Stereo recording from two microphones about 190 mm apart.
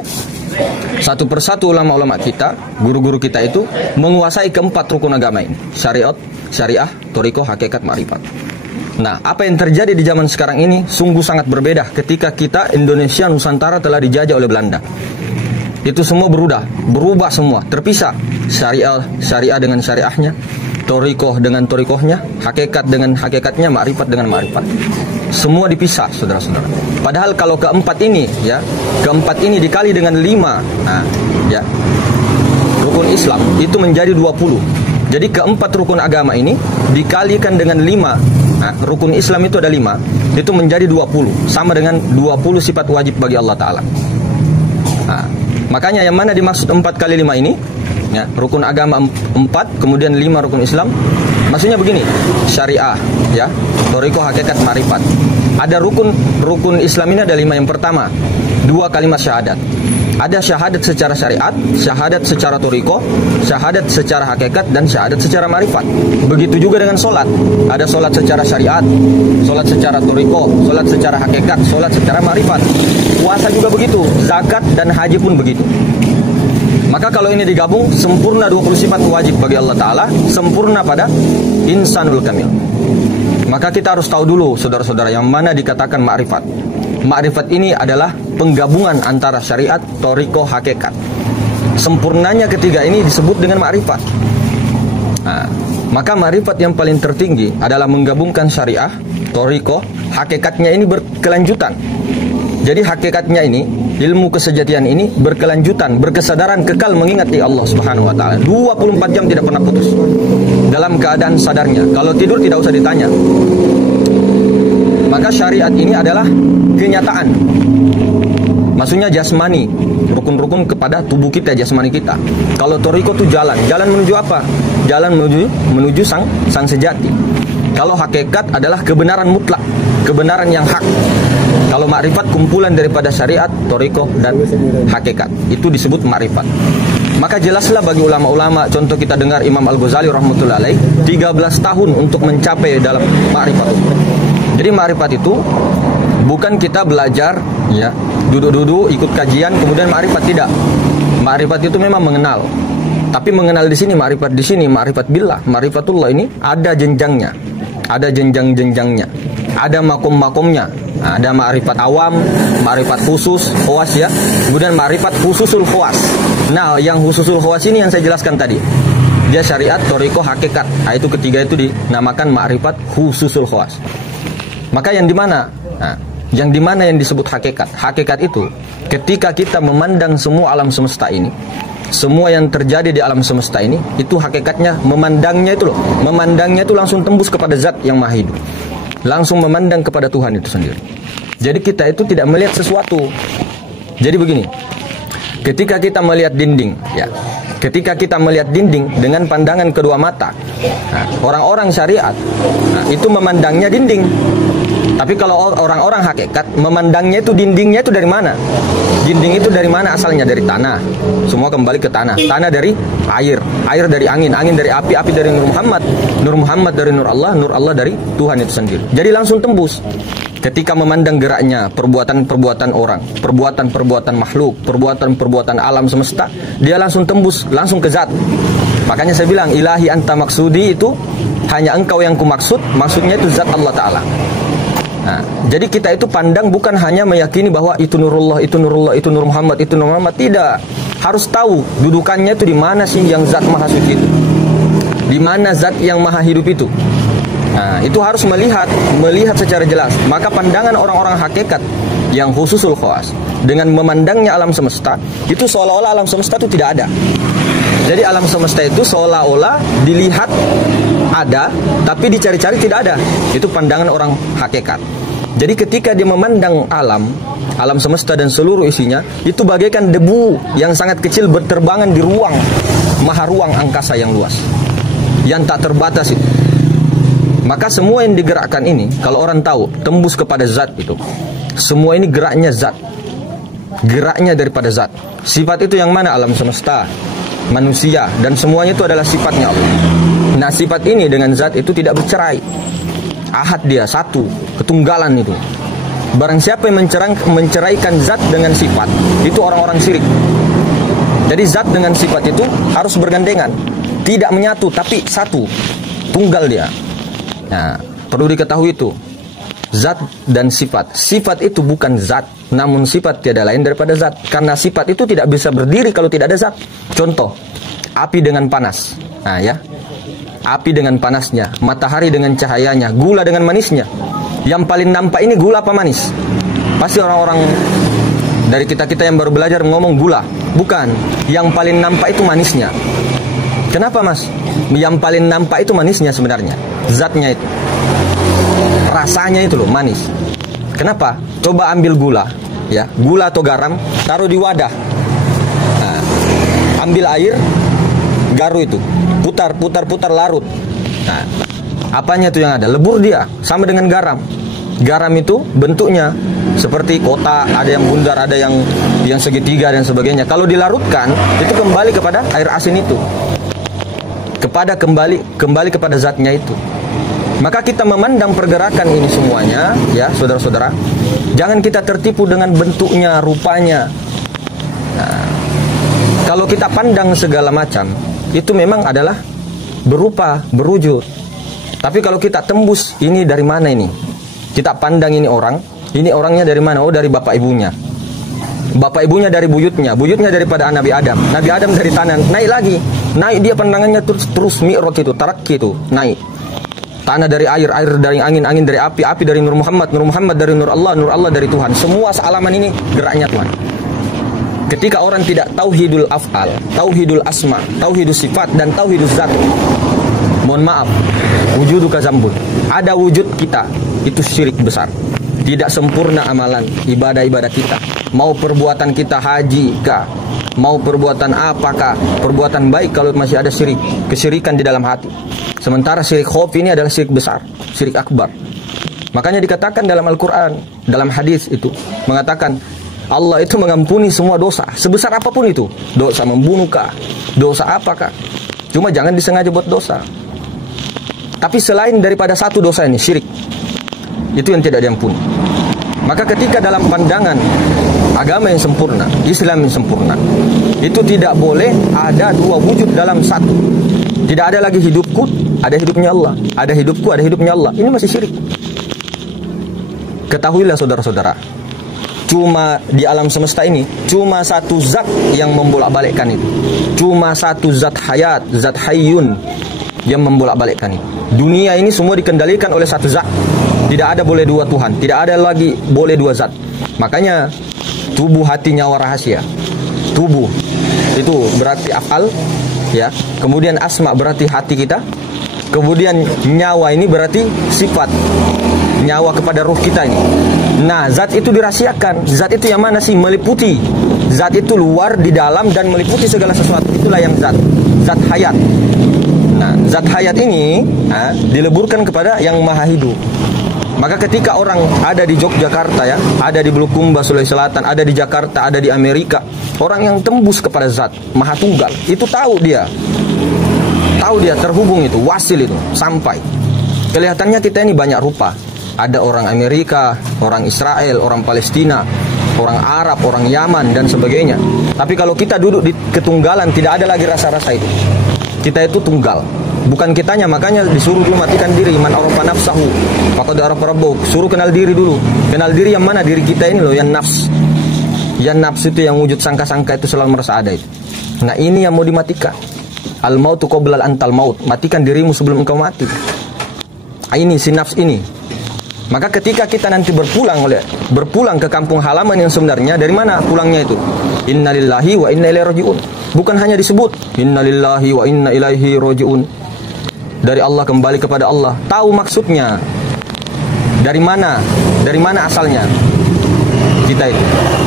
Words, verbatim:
Satu persatu ulama-ulama kita, guru-guru kita itu menguasai keempat rukun agama ini. Syariat, syariah, thariqah, hakikat, ma'rifat. Nah, apa yang terjadi di zaman sekarang ini sungguh sangat berbeda ketika kita Indonesia Nusantara telah dijajah oleh Belanda. Itu semua berubah, berubah semua, terpisah. Syariah, syariah dengan syariahnya, thariqah dengan thariqahnya, hakikat dengan hakikatnya, ma'rifat dengan ma'rifat. Semua dipisah, saudara-saudara. Padahal kalau keempat ini, ya, keempat ini dikali dengan lima, nah, ya, rukun Islam itu menjadi dua puluh. Jadi keempat rukun agama ini dikalikan dengan lima, nah, rukun Islam itu ada lima, itu menjadi dua puluh, sama dengan dua puluh sifat wajib bagi Allah Ta'ala. Nah, makanya yang mana dimaksud empat kali lima ini, ya, rukun agama empat, kemudian lima rukun Islam. Maksudnya begini, syariah, ya, thariqah, hakikat, ma'rifat. Ada rukun rukun Islam ini ada lima. Yang pertama, dua kalimat syahadat. Ada syahadat secara syariat, syahadat secara thariqah, syahadat secara hakikat, dan syahadat secara ma'rifat. Begitu juga dengan solat. Ada solat secara syariat, solat secara thariqah, solat secara hakikat, solat secara ma'rifat. Puasa juga begitu, zakat dan haji pun begitu. Maka kalau ini digabung, sempurna dua puluh sifat wajib bagi Allah Ta'ala, sempurna pada insanul kamil. Maka kita harus tahu dulu, saudara-saudara, yang mana dikatakan ma'rifat. Ma'rifat ini adalah penggabungan antara syariat, thariqah, hakikat. Sempurnanya ketiga ini disebut dengan ma'rifat. Nah, maka ma'rifat yang paling tertinggi adalah menggabungkan syariah, thariqah, hakikatnya ini berkelanjutan. Jadi hakikatnya ini, ilmu kesejatian ini berkelanjutan, berkesadaran kekal mengingat di Allah Subhanahu wa Ta'ala. dua puluh empat jam tidak pernah putus. Dalam keadaan sadarnya. Kalau tidur tidak usah ditanya. Maka syariat ini adalah kenyataan. Maksudnya jasmani, rukun-rukun kepada tubuh kita, jasmani kita. Kalau thariqah itu jalan. Jalan menuju apa? Jalan menuju menuju sang sang sejati. Kalau hakikat adalah kebenaran mutlak, kebenaran yang hak. Kalau ma'rifat kumpulan daripada syariat, thariqah, dan hakikat. Itu disebut ma'rifat. Maka jelaslah bagi ulama-ulama, contoh kita dengar Imam Al-Ghazali rahmatullahi alaih, tiga belas tahun untuk mencapai dalam ma'rifat itu. Jadi ma'rifat itu bukan kita belajar, ya, duduk-duduk ikut kajian kemudian ma'rifat, tidak. Ma'rifat itu memang mengenal. Tapi mengenal di sini, ma'rifat di sini, ma'rifat billah, ma'rifatullah ini ada jenjangnya. Ada jenjang-jenjangnya. Ada makom-makomnya. Ada ma'rifat awam, ma'rifat khusus, khawas, ya. Kemudian ma'rifat khususul khawas. Nah, yang khususul khawas ini yang saya jelaskan tadi. Dia syariat, thariqah, hakikat. Nah, itu ketiga itu dinamakan ma'rifat khususul khawas. Maka yang di mana? Nah, yang di mana yang disebut hakikat? Hakikat itu ketika kita memandang semua alam semesta ini, semua yang terjadi di alam semesta ini, itu hakikatnya memandangnya itu loh. Memandangnya itu langsung tembus kepada zat yang maha hidup. Langsung memandang kepada Tuhan itu sendiri. Jadi kita itu tidak melihat sesuatu. Jadi begini, ketika kita melihat dinding, ya, ketika kita melihat dinding dengan pandangan kedua mata, nah, orang-orang syariat, nah, itu memandangnya dinding. Tapi kalau orang-orang hakikat memandangnya itu dindingnya itu dari mana? Dinding itu dari mana asalnya? Dari tanah. Semua kembali ke tanah. Tanah dari air, air dari angin, angin dari api, api dari Nur Muhammad, Nur Muhammad dari Nur Allah, Nur Allah dari Tuhan itu sendiri. Jadi langsung tembus. Ketika memandang geraknya, perbuatan-perbuatan orang, perbuatan-perbuatan makhluk, perbuatan-perbuatan alam semesta, dia langsung tembus, langsung ke zat. Makanya saya bilang, ilahi anta maksudi itu hanya engkau yang kumaksud, maksudnya itu zat Allah Ta'ala. Nah, jadi kita itu pandang bukan hanya meyakini bahwa itu Nurullah, itu Nurullah, itu Nur Muhammad, itu Nur Muhammad. Tidak. Harus tahu dudukannya itu di mana sih yang zat maha suci itu. Di mana zat yang maha hidup itu. Nah, itu harus melihat, melihat secara jelas. Maka pandangan orang-orang hakikat yang khususul khawas dengan memandangnya alam semesta, itu seolah-olah alam semesta itu tidak ada. Jadi alam semesta itu seolah-olah dilihat ada, tapi dicari-cari tidak ada. Itu pandangan orang hakikat. Jadi ketika dia memandang alam, alam semesta dan seluruh isinya, itu bagaikan debu yang sangat kecil berterbangan di ruang, maha ruang angkasa yang luas, yang tak terbatas itu. Maka semua yang digerakkan ini, kalau orang tahu, tembus kepada zat itu. Semua ini geraknya zat. Geraknya daripada zat. Sifat itu yang mana? Alam semesta. manusia, dan semuanya itu adalah sifatnya Allah. Nah, sifat ini dengan zat itu tidak bercerai. Ahad dia, satu, ketunggalan itu. Barang siapa yang mencerang, menceraikan zat dengan sifat, itu orang-orang syirik. Jadi zat dengan sifat itu harus bergandengan, tidak menyatu, tapi satu, tunggal dia. Nah, perlu diketahui itu, zat dan sifat. Sifat itu bukan zat, namun sifat tiada lain daripada zat. Karena sifat itu tidak bisa berdiri kalau tidak ada zat. Contoh, api dengan panas. Nah ya, api dengan panasnya, matahari dengan cahayanya, gula dengan manisnya. Yang paling nampak ini gula apa manis? Pasti orang-orang dari kita-kita yang baru belajar ngomong gula. Bukan, yang paling nampak itu manisnya. Kenapa mas? Yang paling nampak itu manisnya sebenarnya, zatnya itu, rasanya itu loh, manis. Kenapa? Coba ambil gula, ya, gula atau garam, taruh di wadah. Nah, ambil air, garu itu, putar, putar, putar, larut. Nah, apanya itu yang ada? Lebur dia, sama dengan garam. Garam itu bentuknya seperti kotak, ada yang bundar, ada yang yang segitiga dan sebagainya. Kalau dilarutkan, itu kembali kepada air asin itu, kepada kembali kembali kepada zatnya itu. Maka kita memandang pergerakan ini semuanya, ya saudara-saudara, jangan kita tertipu dengan bentuknya, rupanya. Nah, kalau kita pandang segala macam, itu memang adalah berupa, berwujud. Tapi kalau kita tembus, ini dari mana ini? Kita pandang ini orang, ini orangnya dari mana? Oh, dari bapak ibunya. Bapak ibunya dari buyutnya, buyutnya daripada Nabi Adam. Nabi Adam dari tanah, naik lagi. Naik dia pandangannya terus, terus mi'raj itu, tarakki itu, naik. Tanah dari air, air dari angin, angin dari api, api dari Nur Muhammad, Nur Muhammad dari Nur Allah, Nur Allah dari Tuhan. Semua sealaman ini geraknya Tuhan. Ketika orang tidak tauhidul af'al, tauhidul asma, tauhidul sifat, dan tauhidul zat, mohon maaf, wujuduka zambun. Ada wujud kita, itu syirik besar. Tidak sempurna amalan, ibadah-ibadah kita. Mau perbuatan kita haji kah, mau perbuatan apakah, perbuatan baik, kalau masih ada syirik, kesyirikan di dalam hati. Sementara syirik khuf ini adalah syirik besar, syirik akbar. Makanya dikatakan dalam Al-Quran, dalam hadis itu mengatakan Allah itu mengampuni semua dosa, sebesar apapun itu. Dosa membunuhkah, dosa apakah, cuma jangan disengaja buat dosa. Tapi selain daripada satu dosa ini, syirik, itu yang tidak diampuni. Maka ketika dalam pandangan agama yang sempurna, Islam yang sempurna, itu tidak boleh ada dua wujud dalam satu. Tidak ada lagi hidupku, ada hidupnya Allah. Ada hidupku, ada hidupnya Allah. Ini masih syirik. Ketahuilah saudara-saudara, cuma di alam semesta ini, cuma satu zat yang membolak-balikkan itu. Cuma satu zat hayat, zat hayyun, yang membolak-balikkan itu. Dunia ini semua dikendalikan oleh satu zat. Tidak ada boleh dua Tuhan, tidak ada lagi boleh dua zat. Makanya tubuh, hati, nyawa, rahasia. Tubuh itu berarti afal, ya. Kemudian asma berarti hati kita. Kemudian nyawa ini berarti sifat, nyawa kepada ruh kita ini. Nah, zat itu dirahasiakan. Zat itu yang mana sih? Meliputi. Zat itu luar, di dalam, dan meliputi segala sesuatu. Itulah yang zat, zat hayat. Nah, zat hayat ini nah, dileburkan kepada yang maha hidup. Maka ketika orang ada di Yogyakarta, ya, ada di Bulukumba, Sulawesi Selatan, ada di Jakarta, ada di Amerika, orang yang tembus kepada zat maha tunggal, itu tahu dia, tahu dia terhubung itu, wasil itu, sampai. Kelihatannya kita ini banyak rupa. Ada orang Amerika, orang Israel, orang Palestina, orang Arab, orang Yaman, dan sebagainya. Tapi kalau kita duduk di ketunggalan, tidak ada lagi rasa-rasa itu. Kita itu tunggal, bukan kitanya. Makanya disuruh dulu matikan diri. Man arafa nafsahu faqad arafa rabbahu. Suruh kenal diri dulu. Kenal diri yang mana? Diri kita ini loh, yang nafs. Yang nafs itu yang wujud sangka-sangka itu selalu merasa ada itu. Nah, ini yang mau dimatikan. Al mautu qoblal antal maut. Matikan dirimu sebelum engkau mati. Ini si nafs ini. Maka ketika kita nanti berpulang oleh berpulang ke kampung halaman yang sebenarnya, dari mana pulangnya itu? Innalillahi wa inna ilaihi rajiun. Bukan hanya disebut innalillahi wa inna ilaihi rajiun, dari Allah kembali kepada Allah. Tahu maksudnya. Dari mana? Dari mana asalnya kita itu?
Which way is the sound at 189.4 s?
65° left (ahead or behind).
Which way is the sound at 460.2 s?
60° left (ahead or behind).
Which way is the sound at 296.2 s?
65° left (ahead or behind).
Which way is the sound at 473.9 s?
65° left (ahead or behind).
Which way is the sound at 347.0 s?
65° left (ahead or behind).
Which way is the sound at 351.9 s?
60° left (ahead or behind).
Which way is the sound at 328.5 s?
65° left (ahead or behind).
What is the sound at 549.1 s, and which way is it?
Speech, 60° left (ahead or behind).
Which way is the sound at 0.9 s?
65° left (ahead or behind).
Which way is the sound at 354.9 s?
65° left (ahead or behind).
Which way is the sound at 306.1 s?
65° left (ahead or behind).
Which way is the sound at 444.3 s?
60° left (ahead or behind).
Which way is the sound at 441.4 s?
60° left (ahead or behind).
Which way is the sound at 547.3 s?
60° left (ahead or behind).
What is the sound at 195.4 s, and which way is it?
A man's voice, 65° left (ahead or behind).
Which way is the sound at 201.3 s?
65° left (ahead or behind).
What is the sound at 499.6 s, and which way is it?
Speech, 60° left (ahead or behind).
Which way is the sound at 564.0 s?
65° left (ahead or behind).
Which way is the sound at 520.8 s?
65° left (ahead or behind).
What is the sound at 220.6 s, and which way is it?
A man's voice, 65° left (ahead or behind).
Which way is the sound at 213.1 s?
65° left (ahead or behind).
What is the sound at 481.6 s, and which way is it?
Speech, 60° left (ahead or behind).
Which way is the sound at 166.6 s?
65° left (ahead or behind).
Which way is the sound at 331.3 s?
60° left (ahead or behind).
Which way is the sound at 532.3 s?
65° left (ahead or behind).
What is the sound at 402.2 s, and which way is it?
Speech, 70° left (ahead or behind).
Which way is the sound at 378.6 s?
60° left (ahead or behind).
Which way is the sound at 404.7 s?
70° left (ahead or behind).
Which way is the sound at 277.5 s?
60° left (ahead or behind).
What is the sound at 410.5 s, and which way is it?
Speech, 70° left (ahead or behind).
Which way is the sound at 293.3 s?
65° left (ahead or behind).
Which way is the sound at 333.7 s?
65° left (ahead or behind).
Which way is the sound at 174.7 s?
60° left (ahead or behind).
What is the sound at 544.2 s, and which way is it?
Speech, 55° left (ahead or behind).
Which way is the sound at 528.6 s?
65° left (ahead or behind).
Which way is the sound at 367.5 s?
60° left (ahead or behind).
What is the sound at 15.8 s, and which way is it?
A man's voice, 60° left (ahead or behind).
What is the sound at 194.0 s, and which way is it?
Speech, 60° left (ahead or behind).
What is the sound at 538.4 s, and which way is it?
Speech, 60° left (ahead or behind).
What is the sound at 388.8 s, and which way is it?
A man's voice, 60° left (ahead or behind).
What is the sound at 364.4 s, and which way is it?
Speech, 60° left (ahead or behind).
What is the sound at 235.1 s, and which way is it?
A man's voice, 60° left (ahead or behind).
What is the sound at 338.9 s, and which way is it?
Speech, 60° left (ahead or behind).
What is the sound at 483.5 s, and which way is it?
Speech, 60° left (ahead or behind).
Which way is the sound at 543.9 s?
60° left (ahead or behind).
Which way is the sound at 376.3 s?
60° left (ahead or behind).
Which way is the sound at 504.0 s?
65° left (ahead or behind).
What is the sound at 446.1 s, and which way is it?
A man's voice, 60° left (ahead or behind).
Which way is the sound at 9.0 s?
60° left (ahead or behind).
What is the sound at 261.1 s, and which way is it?
Speech, 60° left (ahead or behind).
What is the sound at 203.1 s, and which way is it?
Speech, 65° left (ahead or behind).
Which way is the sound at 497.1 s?
65° left (ahead or behind).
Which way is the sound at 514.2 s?
60° left (ahead or behind).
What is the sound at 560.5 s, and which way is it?
Speech, 55° left (ahead or behind).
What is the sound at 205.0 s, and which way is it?
Speech, 65° left (ahead or behind).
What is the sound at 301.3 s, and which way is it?
Speech, 60° left (ahead or behind).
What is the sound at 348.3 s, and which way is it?
Speech, 70° left (ahead or behind).